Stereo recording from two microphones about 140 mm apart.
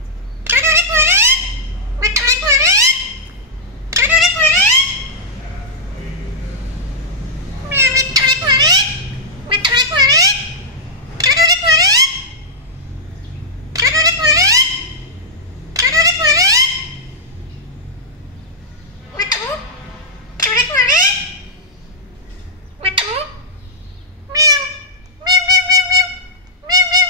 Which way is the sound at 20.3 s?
25° left (ahead or behind).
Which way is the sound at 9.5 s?
30° right (ahead or behind).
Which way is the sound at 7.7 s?
20° right (ahead or behind).